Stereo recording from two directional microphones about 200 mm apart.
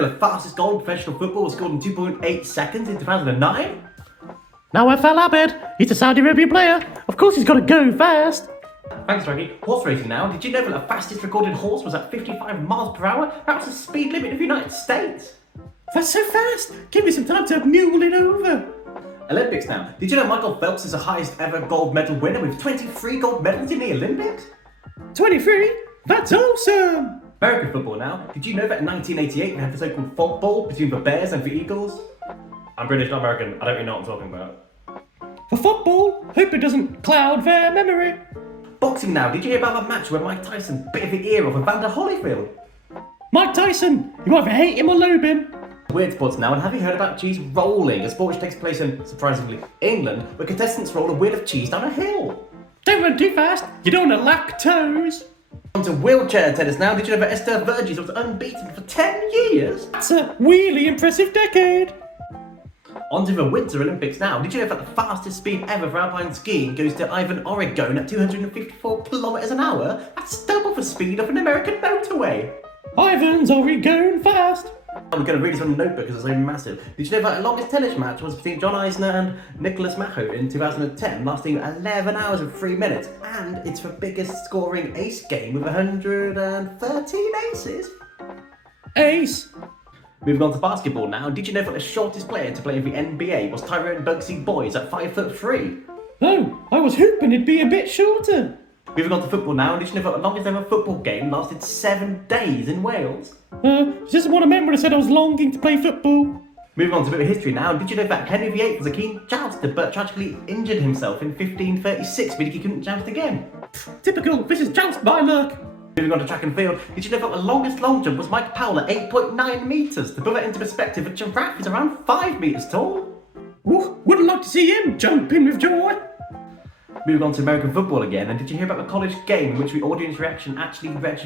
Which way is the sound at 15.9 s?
45° right (ahead or behind).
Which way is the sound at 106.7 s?
5° right (ahead or behind).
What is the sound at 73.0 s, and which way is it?
A woman's voice, 45° right (ahead or behind).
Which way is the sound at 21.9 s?
15° right (ahead or behind).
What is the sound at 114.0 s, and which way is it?
Speech, 55° right (ahead or behind).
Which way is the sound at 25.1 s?
50° right (ahead or behind).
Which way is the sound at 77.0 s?
15° right (ahead or behind).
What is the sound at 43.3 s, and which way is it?
Speech, 45° right (ahead or behind).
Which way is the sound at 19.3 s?
15° right (ahead or behind).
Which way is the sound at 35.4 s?
50° right (ahead or behind).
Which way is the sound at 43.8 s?
45° right (ahead or behind).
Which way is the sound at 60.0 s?
45° right (ahead or behind).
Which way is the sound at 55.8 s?
5° right (ahead or behind).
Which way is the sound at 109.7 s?
5° right (ahead or behind).